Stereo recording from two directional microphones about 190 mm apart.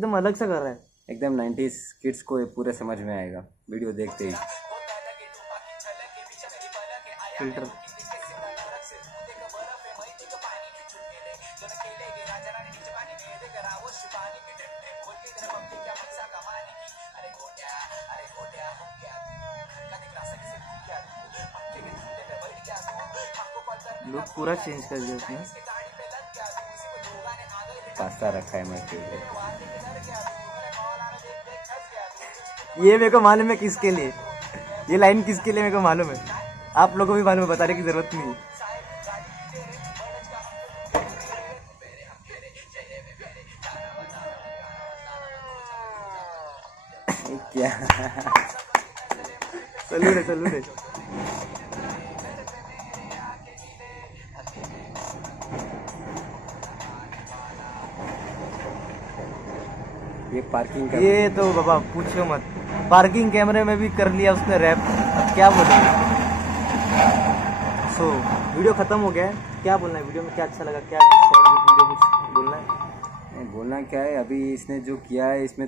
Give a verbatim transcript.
एकदम अलग सा कर रहा है, एकदम नाइन्टीज किड्स को ये पूरे समझ में आएगा वीडियो देखते ही। फिल्टर लुक पूरा चेंज कर दिया उसने। पास्ता रखा है मैं ये मेरे को मालूम है किसके लिए, ये लाइन किसके लिए मेरे को मालूम है, आप लोगों को भी मालूम है, बताने की जरूरत नहीं है। क्या चलू रे चलू रे ये पार्किंग, ये तो बाबा पूछो मत, पार्किंग कैमरे में भी कर लिया उसने रैप। अब क्या बोलेंगे। सो so, वीडियो खत्म हो गया है, क्या बोलना है वीडियो में, क्या अच्छा लगा, क्या वीडियो कुछ बोलना है? बोलना क्या है, अभी इसने जो किया है इसमें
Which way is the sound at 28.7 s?
25° right (ahead or behind).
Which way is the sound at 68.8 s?
10° left (ahead or behind).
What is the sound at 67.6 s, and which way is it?
Vehicle, 40° right (ahead or behind).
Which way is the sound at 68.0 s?
25° right (ahead or behind).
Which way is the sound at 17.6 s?
25° right (ahead or behind).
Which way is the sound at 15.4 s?
25° right (ahead or behind).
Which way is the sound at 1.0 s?
15° right (ahead or behind).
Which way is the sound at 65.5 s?
25° right (ahead or behind).